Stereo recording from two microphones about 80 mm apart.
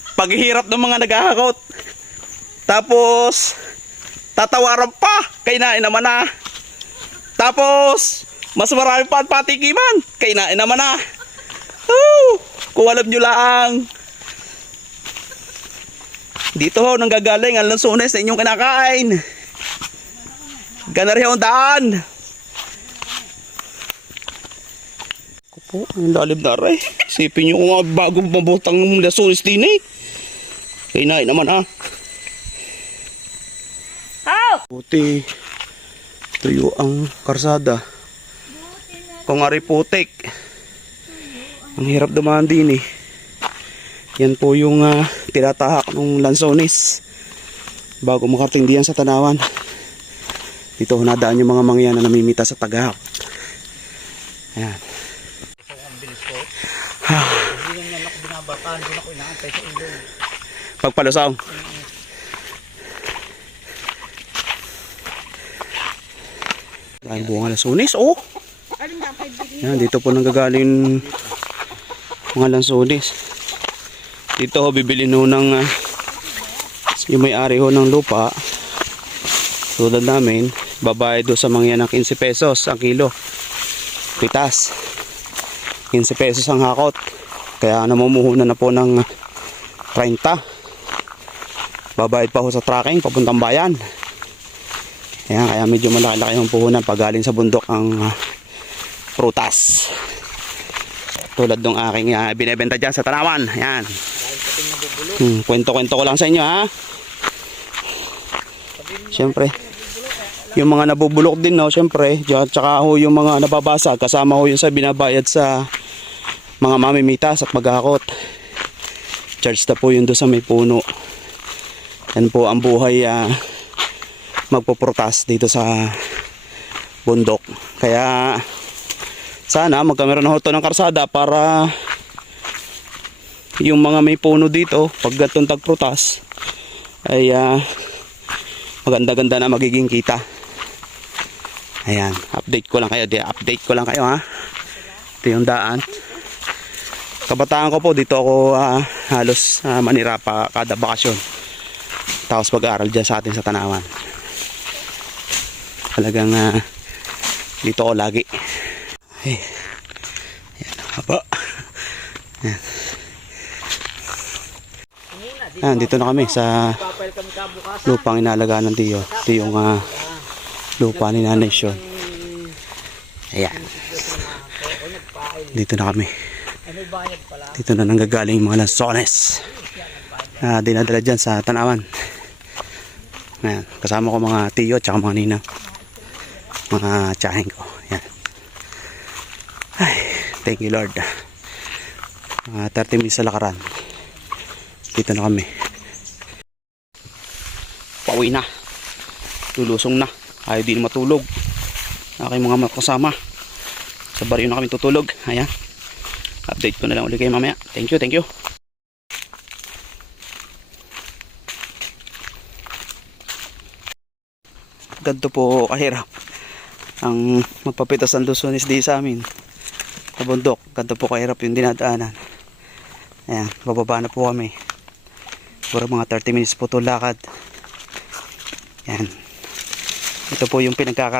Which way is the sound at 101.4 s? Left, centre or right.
Right.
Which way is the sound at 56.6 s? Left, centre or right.
Right.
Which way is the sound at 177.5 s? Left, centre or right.
Right.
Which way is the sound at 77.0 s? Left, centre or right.
Right.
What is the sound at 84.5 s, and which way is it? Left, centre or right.
Speech, right.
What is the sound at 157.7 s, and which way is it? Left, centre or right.
Speech, right.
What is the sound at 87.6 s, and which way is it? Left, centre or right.
Speech, right.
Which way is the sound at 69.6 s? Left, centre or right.
Right.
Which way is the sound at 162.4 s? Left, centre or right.
Right.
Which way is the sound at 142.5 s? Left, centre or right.
Right.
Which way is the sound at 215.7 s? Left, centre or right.
Centre.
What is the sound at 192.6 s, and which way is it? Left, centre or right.
Speech, right.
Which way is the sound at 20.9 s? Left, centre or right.
Right.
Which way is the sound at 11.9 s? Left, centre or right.
Right.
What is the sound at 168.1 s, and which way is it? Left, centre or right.
Speech, right.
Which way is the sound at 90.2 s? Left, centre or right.
Right.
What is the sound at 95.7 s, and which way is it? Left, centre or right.
Speech, right.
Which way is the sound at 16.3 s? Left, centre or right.
Centre.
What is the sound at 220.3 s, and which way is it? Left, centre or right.
Speech, centre.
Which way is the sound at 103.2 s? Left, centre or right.
Right.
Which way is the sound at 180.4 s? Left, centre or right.
Right.